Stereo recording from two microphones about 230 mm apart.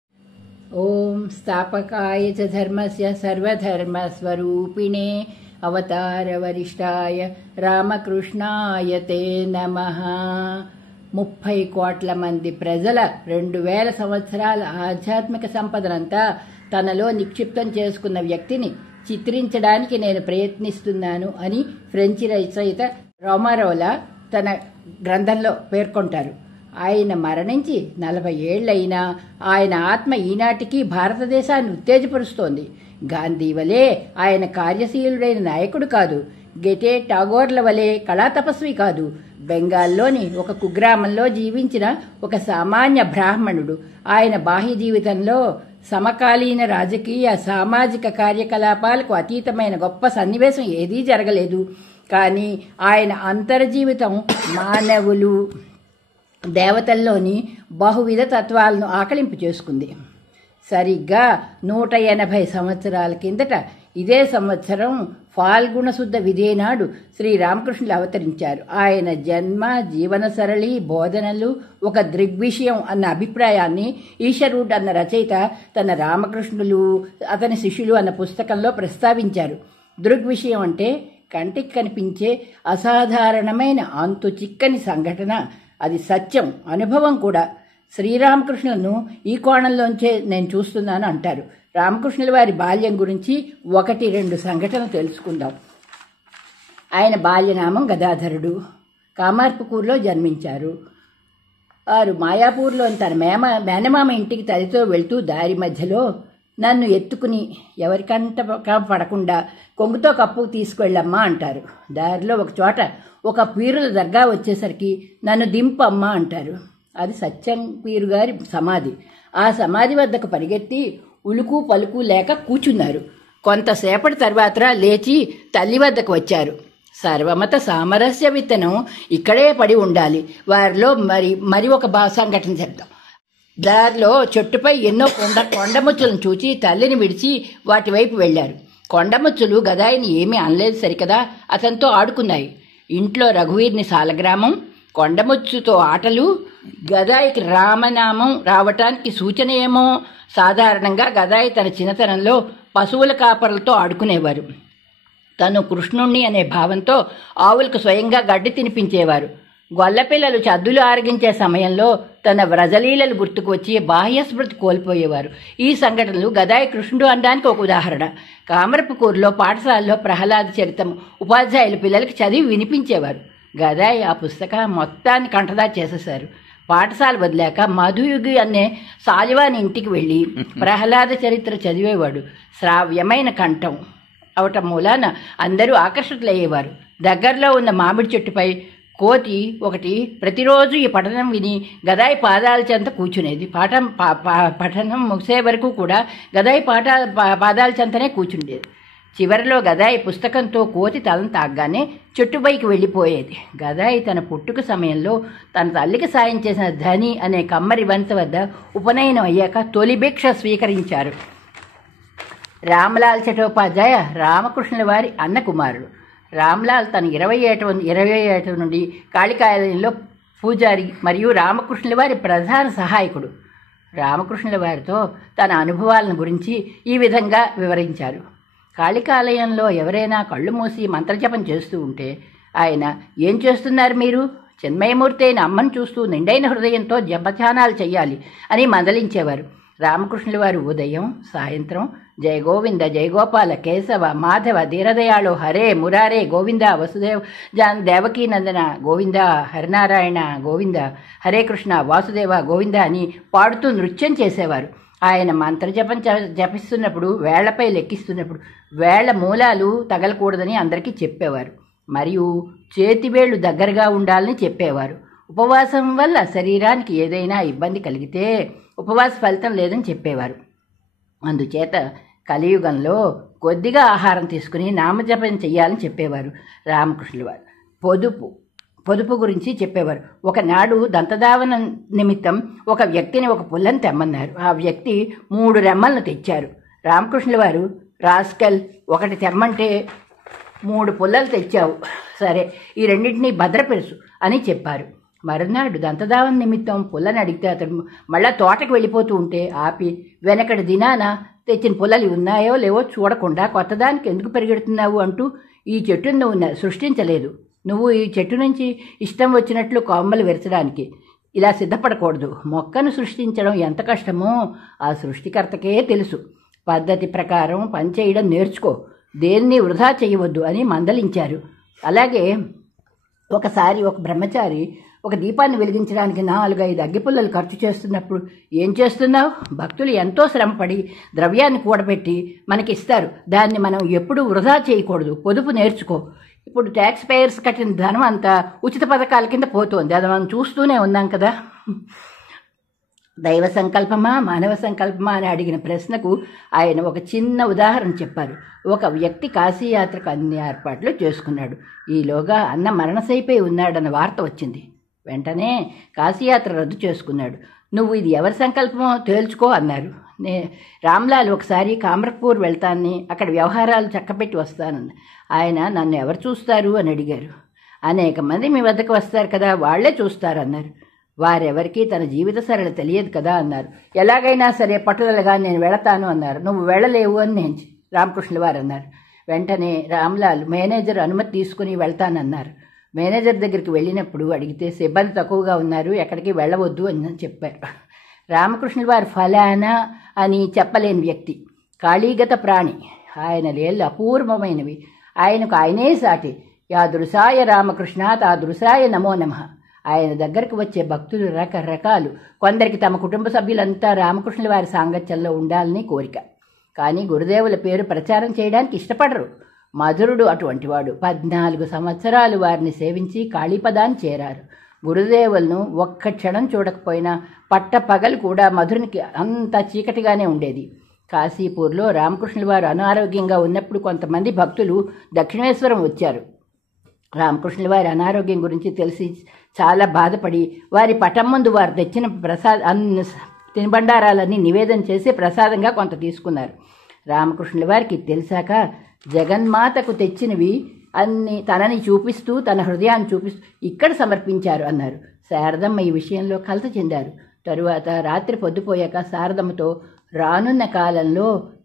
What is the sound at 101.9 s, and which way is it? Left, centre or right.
Speech, centre.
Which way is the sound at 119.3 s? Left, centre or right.
Centre.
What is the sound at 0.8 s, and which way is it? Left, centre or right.
A woman's voice, centre.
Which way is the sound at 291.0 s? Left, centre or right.
Centre.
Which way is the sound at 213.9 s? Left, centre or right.
Centre.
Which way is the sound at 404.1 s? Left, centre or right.
Centre.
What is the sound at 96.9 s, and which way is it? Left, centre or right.
Speech, centre.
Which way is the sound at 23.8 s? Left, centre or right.
Centre.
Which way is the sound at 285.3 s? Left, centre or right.
Centre.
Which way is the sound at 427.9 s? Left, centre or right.
Centre.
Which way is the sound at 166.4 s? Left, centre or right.
Centre.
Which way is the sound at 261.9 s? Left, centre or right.
Centre.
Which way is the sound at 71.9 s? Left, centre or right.
Centre.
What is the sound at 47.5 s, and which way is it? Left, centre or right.
A woman's voice, centre.